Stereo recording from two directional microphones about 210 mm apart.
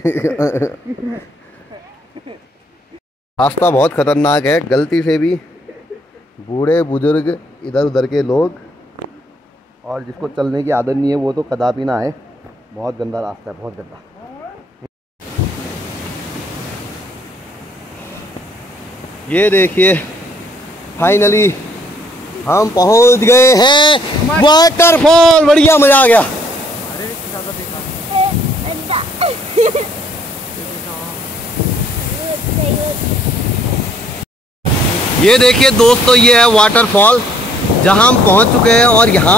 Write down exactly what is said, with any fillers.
रास्ता बहुत खतरनाक है, गलती से भी बूढ़े बुजुर्ग इधर उधर के लोग और जिसको चलने की आदत नहीं है वो तो कदापि ना आए। बहुत गंदा रास्ता है, बहुत गंदा। ये देखिए फाइनली हम पहुंच गए हैं वाटरफॉल। बढ़िया मजा आ गया। ये देखिए दोस्तों, ये है वाटरफॉल जहां हम पहुंच चुके हैं और यहाँ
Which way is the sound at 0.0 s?
10° left (ahead or behind).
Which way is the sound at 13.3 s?
5° right (ahead or behind).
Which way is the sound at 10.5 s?
10° right (ahead or behind).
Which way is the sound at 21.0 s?
10° left (ahead or behind).